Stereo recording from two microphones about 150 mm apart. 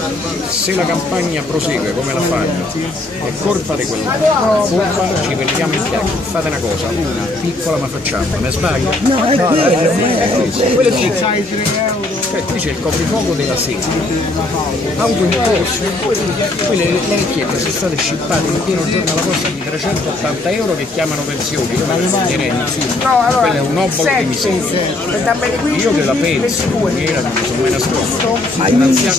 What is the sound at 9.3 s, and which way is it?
Speech, 40° right (ahead or behind).